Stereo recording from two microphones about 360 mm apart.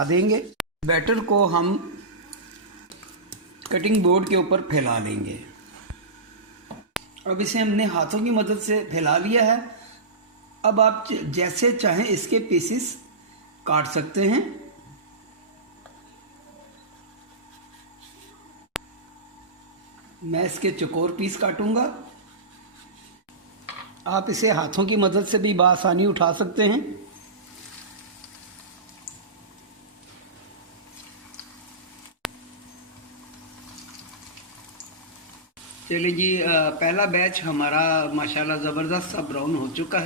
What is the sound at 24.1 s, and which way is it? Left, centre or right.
Speech, centre.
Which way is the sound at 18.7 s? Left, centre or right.
Centre.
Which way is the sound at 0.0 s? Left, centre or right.
Right.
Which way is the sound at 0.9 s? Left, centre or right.
Right.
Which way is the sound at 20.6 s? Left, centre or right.
Right.